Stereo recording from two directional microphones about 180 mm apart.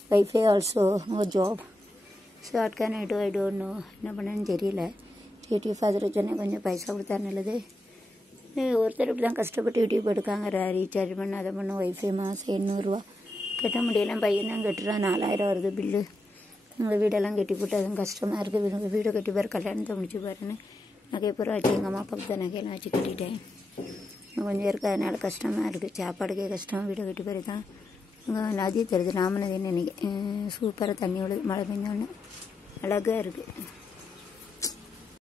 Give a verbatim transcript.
Wife also no job. So what can I do? I don't know. No panan jerila. YouTube father jane konja paisa kudutanalade. ஒருத்தர் இப்படி தான் கஷ்டப்பட்டு YouTube எடுக்காங்க. Recharge பண்ண அதை பண்ண wifi மாதம் எண்ணூறுரூவா கட்ட முடியலாம். பையனும் கட்டுறான், நாலாயிரம் வருது பில்லு. உங்கள் வீடெல்லாம் கட்டி போட்டு அதுவும் கஷ்டமாக இருக்குது. உங்கள் வீடை கட்டி பாரு, கல்யாணத்தை முடிச்சு பாருன்னு நகை பூரா வச்சு எங்கள் அம்மா அப்பாவுக்கு தான் நகையெல்லாம் வச்சு கட்டிட்டேன். கொஞ்சம் இருக்குது, அதனால கஷ்டமாக இருக்குது. சாப்பாடுக்கே கஷ்டம். வீடை கட்டி பாரு தான் அங்கே நதி தருது, ராமநதின்னு நினைக்கிறேன். சூப்பராக தண்ணி விழுது மழை பெஞ்சோன்னு, அழகாக இருக்குது.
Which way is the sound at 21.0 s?
25° left (ahead or behind).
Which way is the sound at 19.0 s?
5° left (ahead or behind).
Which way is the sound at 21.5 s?
Centre (ahead or behind).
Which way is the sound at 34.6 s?
20° left (ahead or behind).